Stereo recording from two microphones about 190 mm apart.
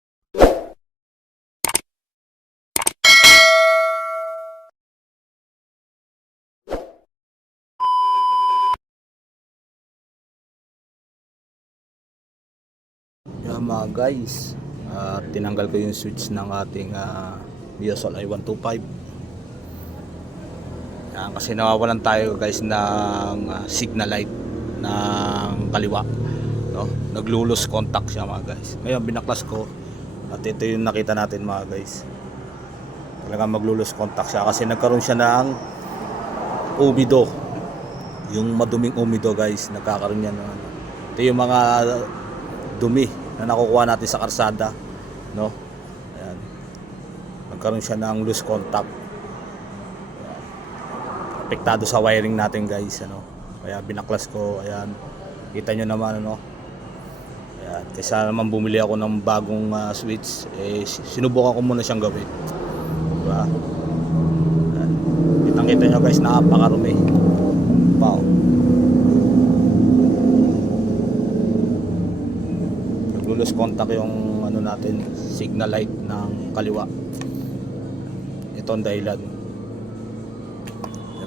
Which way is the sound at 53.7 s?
5° right (ahead or behind).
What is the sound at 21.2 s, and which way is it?
Speech, 10° right (ahead or behind).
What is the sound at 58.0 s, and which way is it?
A man's voice, 5° left (ahead or behind).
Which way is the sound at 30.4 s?
Centre (ahead or behind).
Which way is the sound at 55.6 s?
5° right (ahead or behind).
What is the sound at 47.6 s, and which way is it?
A man's voice, 5° right (ahead or behind).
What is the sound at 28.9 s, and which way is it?
Speech, 10° left (ahead or behind).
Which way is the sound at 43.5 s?
5° right (ahead or behind).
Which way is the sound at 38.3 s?
35° right (ahead or behind).